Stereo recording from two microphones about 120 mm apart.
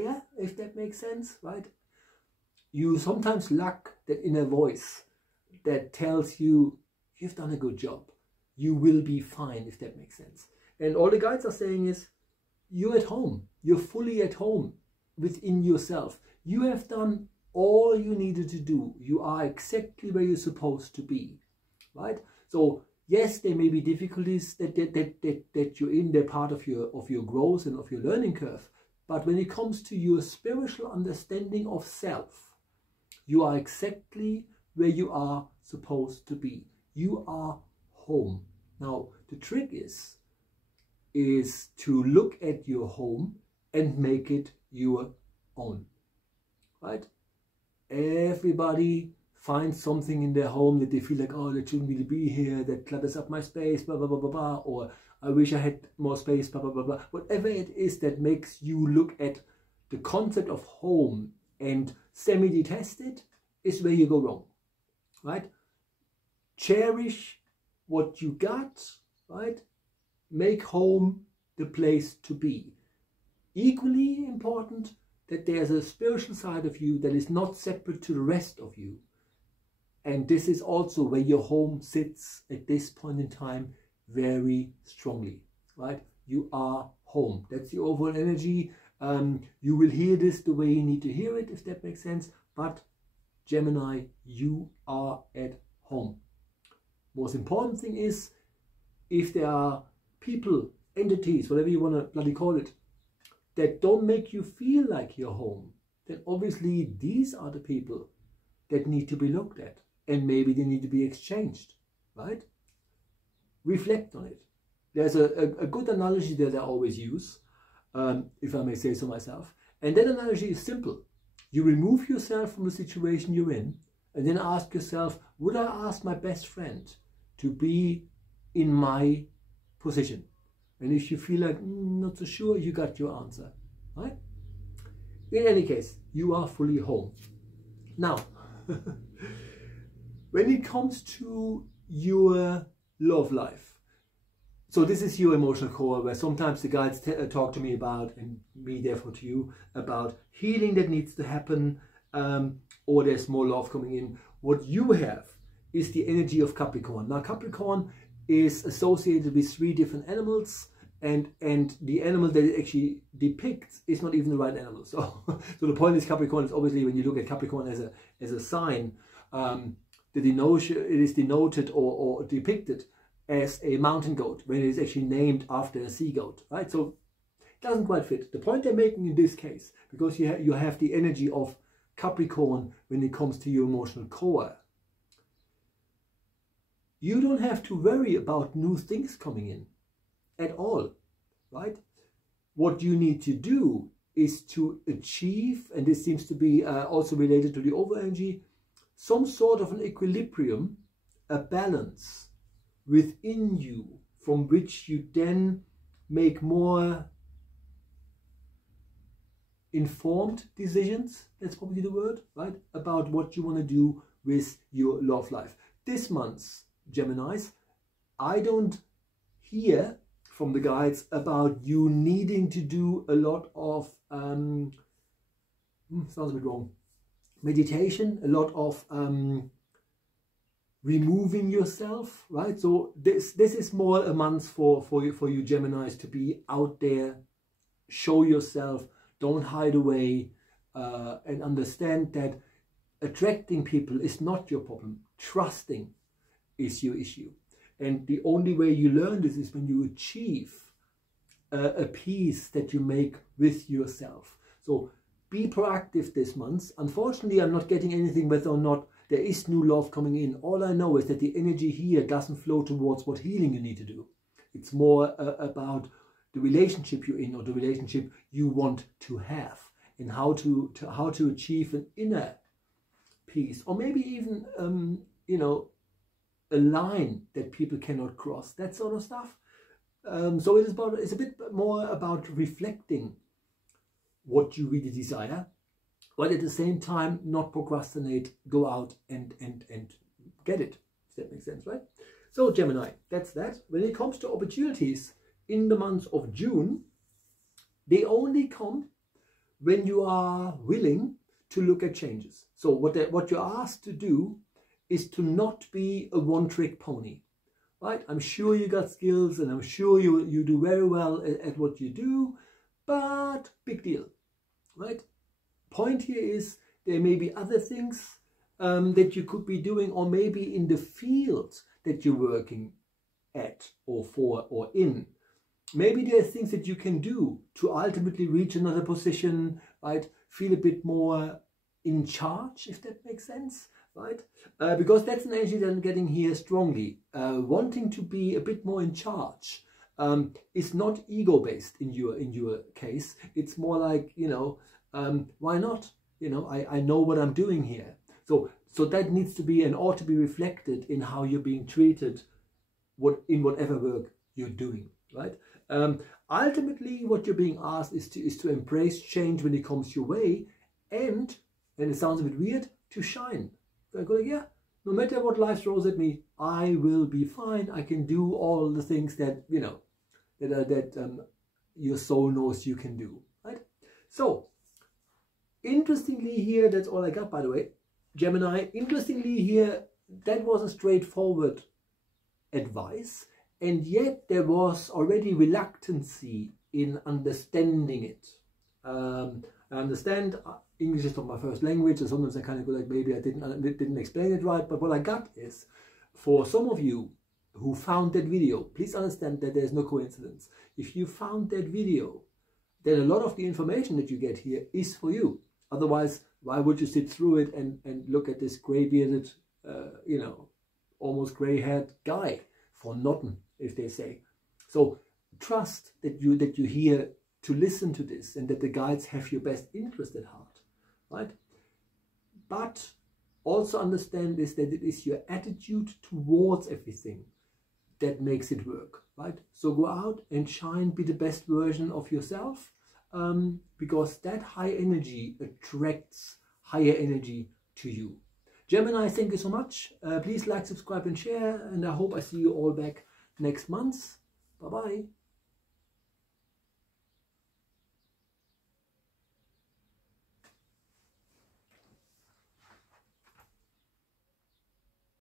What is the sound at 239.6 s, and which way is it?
Speech, 20° left (ahead or behind).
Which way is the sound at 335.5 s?
20° left (ahead or behind).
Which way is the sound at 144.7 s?
25° left (ahead or behind).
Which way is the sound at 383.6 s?
25° left (ahead or behind).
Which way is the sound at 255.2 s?
20° left (ahead or behind).